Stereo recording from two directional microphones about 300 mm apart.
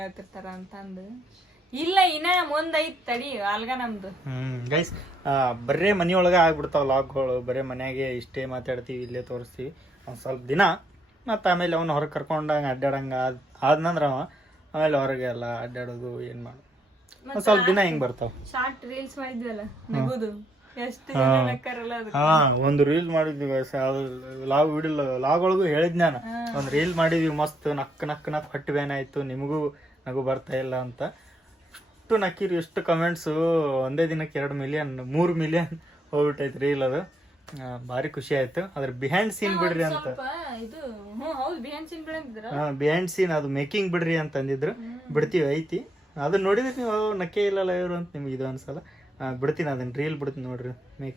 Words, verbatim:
ಹೇಳ್ತಿರ್ತಾರ ಅಂತಂದು ಇಲ್ಲ ಇನ್ನ ಮುಂದ್ ಐತ್ ತಡಿ ಅಲ್ಗ ನಮ್ದು. ಹ್ಮ್ ಗೈಸ್ ಬರೇ ಮನಿಯೊಳಗ ಆಗ್ಬಿಡ್ತಾವ ಲಾಗ್ಗಳು, ಬರೇ ಮನ್ಯಾಗೆ ಇಷ್ಟೇ ಮಾತಾಡ್ತೀವಿ, ಇಲ್ಲೇ ತೋರಿಸ್ತೀವಿ ಒಂದ್ ಸ್ವಲ್ಪ ದಿನ. ಮತ್ತ ಆಮೇಲೆ ಅವ್ನ ಹೊರಗೆ ಕರ್ಕೊಂಡಂಗ ಅಡ್ಡಾಡಂಗ ಆದ್ ಆದ್ನಂದ್ರ ಅವ ಆಮೇಲೆ ಹೊರಗೆ ಎಲ್ಲ ಅಡ್ಡಾಡೋದು ಏನ್ ಮಾಡೋದು ಒಂದ್ ಸ್ವಲ್ಪ ದಿನ ಹಿಂಗ್ ಬರ್ತಾವ. ಶಾರ್ಟ್ ರೀಲ್ಸ್ ಮಾಡಿದ್ವಲ್ಲ ನಗುದು ಎಷ್ಟು ನಕ್ಕರಲ್ಲ ಅದು. ಹಾ ಒಂದು ರೀಲ್ ಮಾಡಿದ್ವಿ ಗೈಸ್, ಲಾಗ್ ವಿಡಿಯೋ ಲಾಗ್ ಒಳಗು ಹೇಳಿದ್ ನಾನು ಒಂದ್ ರೀಲ್ ಮಾಡಿದ್ವಿ ಮಸ್ತ್ ನಕ್ ನಕ್ ನಕ್ ಹೊಟ್ಟೆ ಬೇನ ಆಯ್ತು, ನಿಮಗೂ ನಗು ಬರ್ತಾ ಇಲ್ಲ ಅಂತ. ಎಷ್ಟು ನಕ್ಕಿರಿ, ಎಷ್ಟು ಕಮೆಂಟ್ಸ್, ಒಂದೇ ದಿನಕ್ಕೆ ಎರಡು ಮಿಲಿಯನ್ ಮೂರು ಮಿಲಿಯನ್ ಹೋಗ್ಬಿಟ್ಟೈತಿ ರೀಲ್. ಅದು ಭಾರಿ ಖುಷಿ ಆಯ್ತು. ಅದ್ರ ಬಿಹೈಂಡ್ ಸೀನ್ ಬಿಡ್ರಿ ಅಂತ, ಬಿಹೈಂಡ್ ಸೀನ್ ಅದು ಮೇಕಿಂಗ್ ಬಿಡ್ರಿ ಅಂತ ಅಂದಿದ್ರು. ಬಿಡ್ತೀವಿ ಐತಿ, ಅದನ್ನ ನೋಡಿದ್ರೆ ನೀವು ನಕ್ಕೆ ಇಲ್ಲಲ್ಲ ಇವರು ಅಂತ ನಿಮ್ಗೆ ಇದು ಅನ್ಸಲ್ಲ. ಬಿಡ್ತೀನಿ ಅದನ್ನ ರೀಲ್ ಬಿಡ್ತೀನಿ ನೋಡ್ರಿ ಮೇಕಿಂಗ್.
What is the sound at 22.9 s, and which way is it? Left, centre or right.
A man's voice, centre.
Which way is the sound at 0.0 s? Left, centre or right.
Centre.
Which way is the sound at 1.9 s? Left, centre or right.
Centre.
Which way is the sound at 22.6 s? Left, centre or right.
Right.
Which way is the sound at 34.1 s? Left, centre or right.
Centre.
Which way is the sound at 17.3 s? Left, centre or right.
Centre.